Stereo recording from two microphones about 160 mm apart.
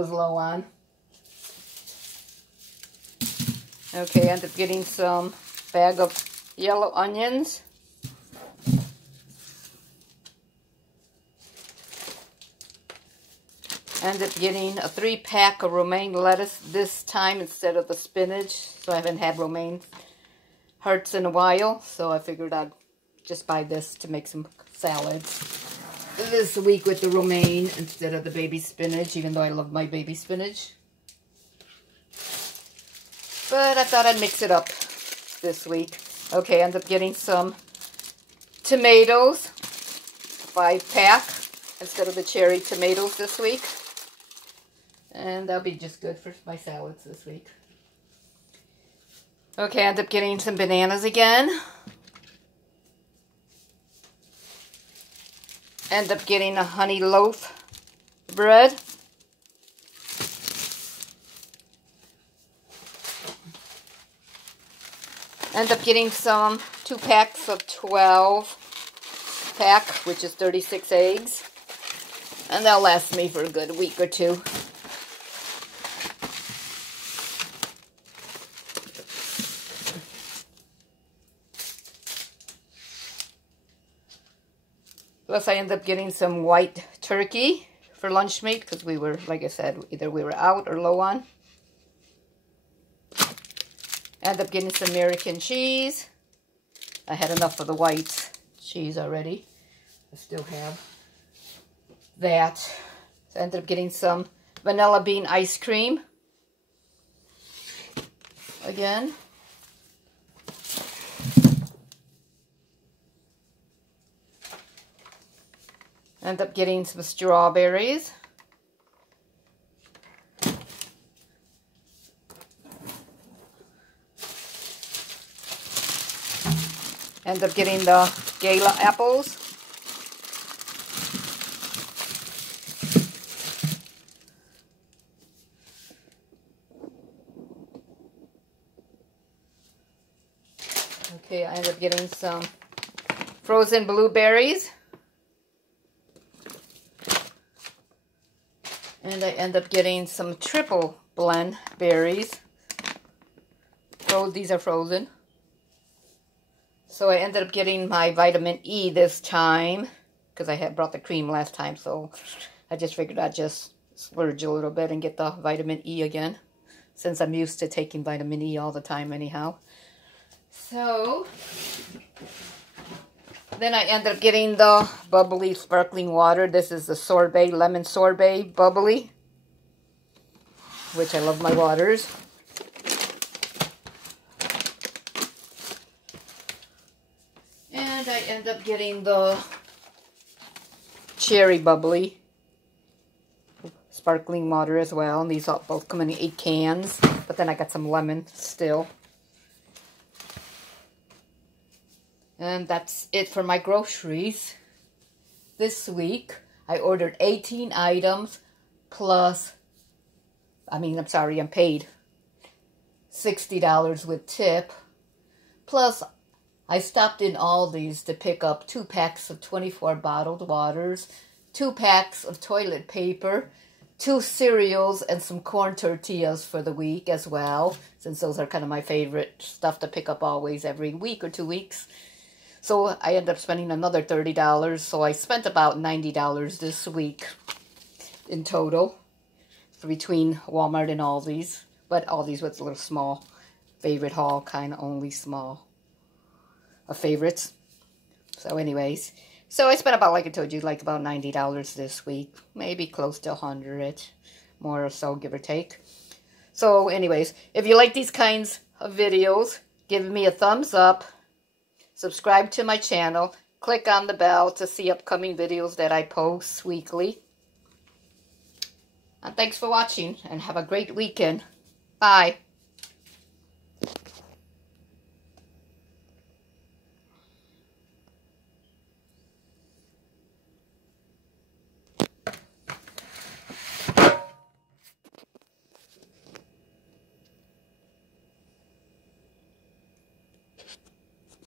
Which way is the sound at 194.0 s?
5° left (ahead or behind).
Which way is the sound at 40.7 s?
10° right (ahead or behind).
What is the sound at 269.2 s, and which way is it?
A woman's voice, 5° right (ahead or behind).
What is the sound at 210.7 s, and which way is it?
A woman's voice, 30° right (ahead or behind).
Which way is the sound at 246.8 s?
5° left (ahead or behind).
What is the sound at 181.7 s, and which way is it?
Speech, 20° right (ahead or behind).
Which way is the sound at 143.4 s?
10° right (ahead or behind).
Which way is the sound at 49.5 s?
5° right (ahead or behind).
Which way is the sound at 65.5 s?
Centre (ahead or behind).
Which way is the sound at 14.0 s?
10° right (ahead or behind).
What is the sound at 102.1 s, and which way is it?
A woman's voice, 30° right (ahead or behind).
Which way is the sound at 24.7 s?
30° right (ahead or behind).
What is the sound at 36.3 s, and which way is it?
Speech, 5° right (ahead or behind).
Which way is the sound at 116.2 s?
15° right (ahead or behind).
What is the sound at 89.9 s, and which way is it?
Speech, 5° right (ahead or behind).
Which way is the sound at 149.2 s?
15° right (ahead or behind).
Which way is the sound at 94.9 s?
5° right (ahead or behind).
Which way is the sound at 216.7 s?
35° right (ahead or behind).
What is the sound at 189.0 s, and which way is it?
Speech, 20° right (ahead or behind).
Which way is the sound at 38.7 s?
5° right (ahead or behind).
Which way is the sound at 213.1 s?
25° right (ahead or behind).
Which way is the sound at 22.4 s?
15° right (ahead or behind).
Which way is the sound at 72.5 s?
Centre (ahead or behind).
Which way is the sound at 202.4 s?
5° right (ahead or behind).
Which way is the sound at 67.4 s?
Centre (ahead or behind).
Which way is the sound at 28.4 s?
45° right (ahead or behind).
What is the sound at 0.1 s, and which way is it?
Speech, 25° right (ahead or behind).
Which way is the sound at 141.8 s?
15° right (ahead or behind).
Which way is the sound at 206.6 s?
15° right (ahead or behind).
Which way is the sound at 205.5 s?
35° right (ahead or behind).